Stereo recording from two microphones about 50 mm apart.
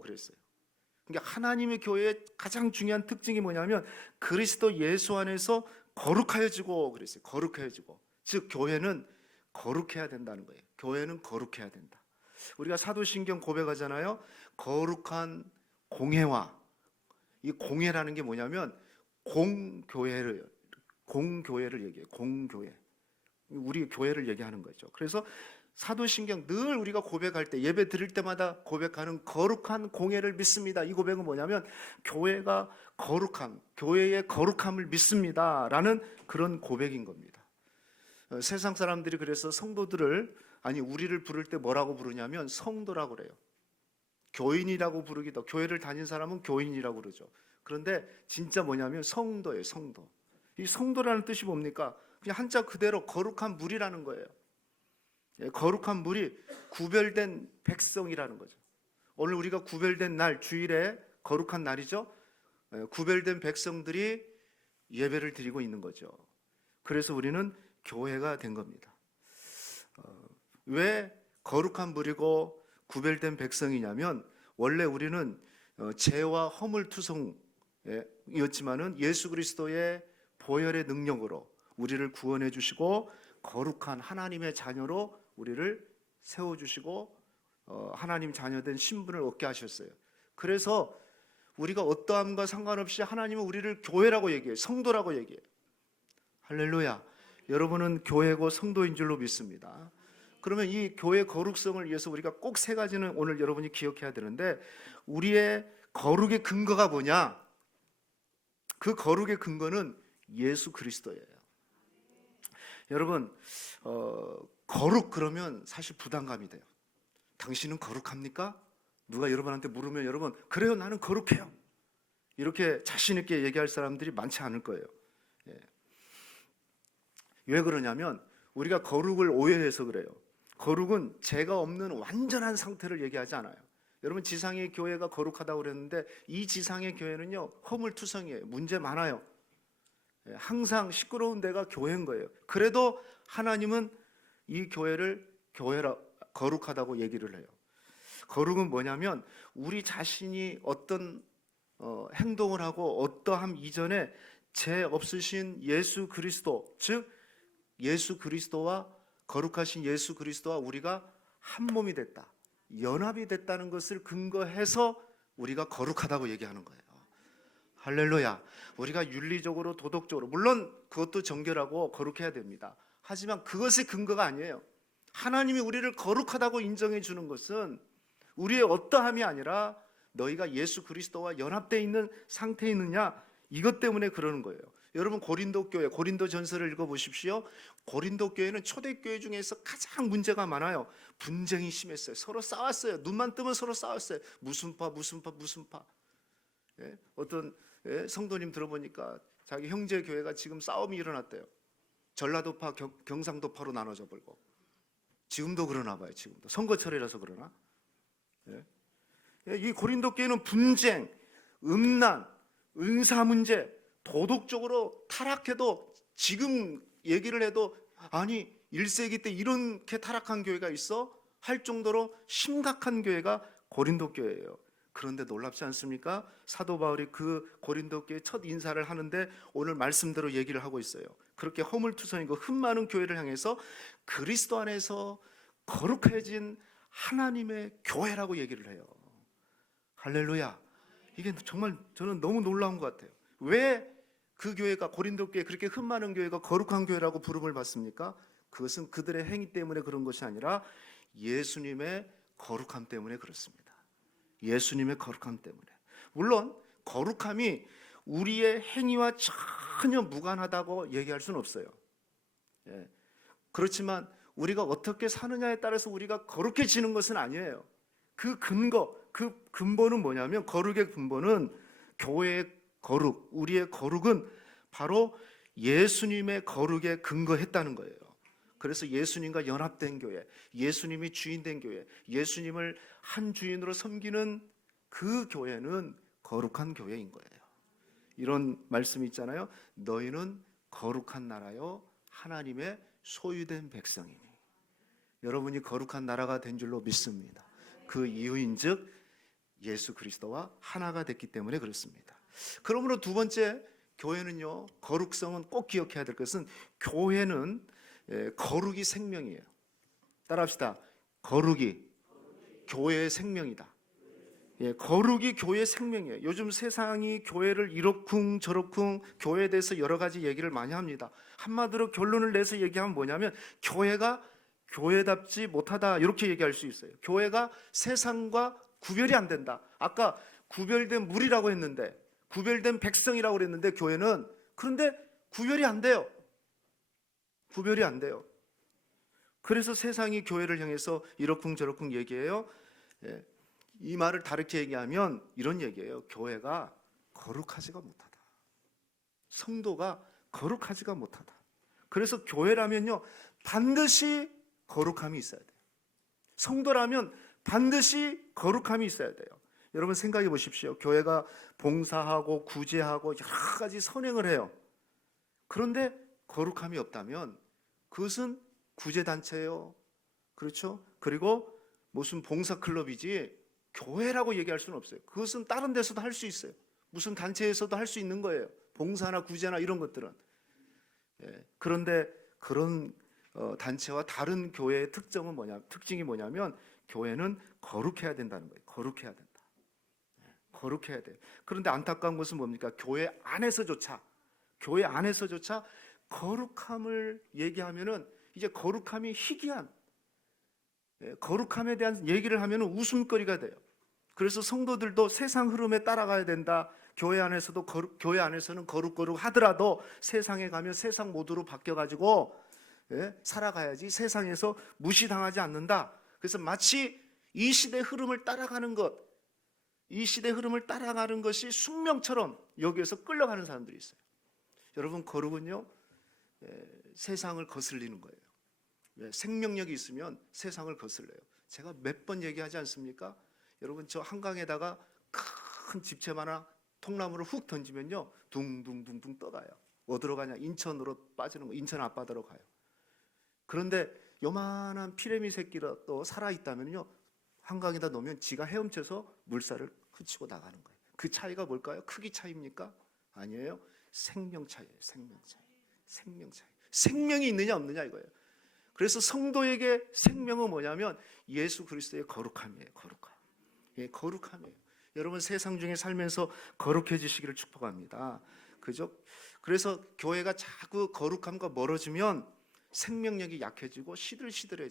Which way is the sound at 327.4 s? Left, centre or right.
Centre.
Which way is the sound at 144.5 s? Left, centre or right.
Left.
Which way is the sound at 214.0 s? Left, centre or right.
Left.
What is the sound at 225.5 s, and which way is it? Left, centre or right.
Speech, right.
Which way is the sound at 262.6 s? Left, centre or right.
Left.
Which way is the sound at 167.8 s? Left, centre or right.
Centre.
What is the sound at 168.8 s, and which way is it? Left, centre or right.
A man's voice, left.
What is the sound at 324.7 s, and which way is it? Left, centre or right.
A man's voice, left.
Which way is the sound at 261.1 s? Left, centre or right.
Left.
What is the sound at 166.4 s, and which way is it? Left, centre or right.
A man's voice, centre.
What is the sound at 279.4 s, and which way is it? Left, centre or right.
Speech, left.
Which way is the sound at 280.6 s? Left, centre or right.
Right.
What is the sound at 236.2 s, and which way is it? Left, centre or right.
Speech, centre.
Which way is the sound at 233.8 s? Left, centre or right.
Left.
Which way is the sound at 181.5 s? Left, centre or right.
Left.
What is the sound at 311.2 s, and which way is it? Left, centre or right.
Speech, left.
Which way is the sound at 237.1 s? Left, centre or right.
Left.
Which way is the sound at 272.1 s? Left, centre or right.
Left.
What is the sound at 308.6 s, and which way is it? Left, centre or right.
Speech, centre.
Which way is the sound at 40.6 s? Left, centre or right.
Centre.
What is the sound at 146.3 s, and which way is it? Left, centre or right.
A man's voice, centre.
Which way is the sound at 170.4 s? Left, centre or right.
Centre.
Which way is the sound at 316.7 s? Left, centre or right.
Left.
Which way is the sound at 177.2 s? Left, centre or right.
Left.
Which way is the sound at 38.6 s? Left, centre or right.
Centre.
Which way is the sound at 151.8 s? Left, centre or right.
Left.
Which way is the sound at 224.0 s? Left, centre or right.
Left.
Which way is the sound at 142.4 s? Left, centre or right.
Left.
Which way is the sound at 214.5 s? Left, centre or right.
Centre.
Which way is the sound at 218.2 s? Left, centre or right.
Centre.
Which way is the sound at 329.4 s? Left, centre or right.
Left.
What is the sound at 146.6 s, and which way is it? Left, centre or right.
A man's voice, left.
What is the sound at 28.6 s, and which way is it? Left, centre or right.
A man's voice, right.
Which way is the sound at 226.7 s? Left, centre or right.
Left.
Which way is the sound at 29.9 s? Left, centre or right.
Left.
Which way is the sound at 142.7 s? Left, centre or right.
Centre.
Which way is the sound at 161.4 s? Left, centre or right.
Left.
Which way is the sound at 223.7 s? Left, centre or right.
Left.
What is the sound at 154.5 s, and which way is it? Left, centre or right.
Speech, left.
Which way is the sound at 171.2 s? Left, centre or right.
Centre.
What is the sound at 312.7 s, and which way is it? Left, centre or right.
Speech, centre.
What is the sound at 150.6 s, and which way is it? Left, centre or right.
A man's voice, centre.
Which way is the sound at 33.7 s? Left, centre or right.
Left.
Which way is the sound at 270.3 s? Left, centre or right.
Centre.